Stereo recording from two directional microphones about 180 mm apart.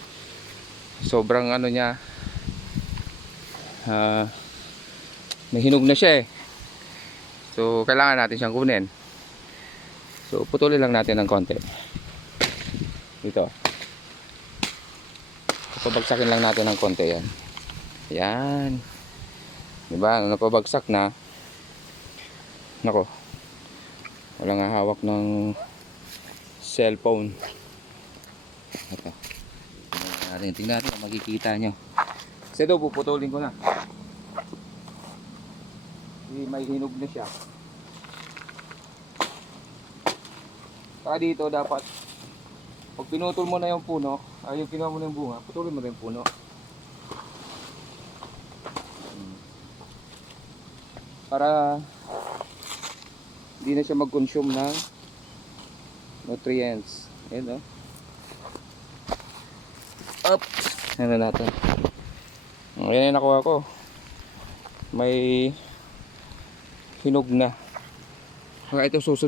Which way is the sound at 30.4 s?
50° left (ahead or behind).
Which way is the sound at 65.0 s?
40° left (ahead or behind).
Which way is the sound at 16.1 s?
30° left (ahead or behind).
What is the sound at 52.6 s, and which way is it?
Crackle, 40° right (ahead or behind).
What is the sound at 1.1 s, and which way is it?
Speech, 5° right (ahead or behind).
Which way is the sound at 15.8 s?
45° left (ahead or behind).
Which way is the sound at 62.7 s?
35° left (ahead or behind).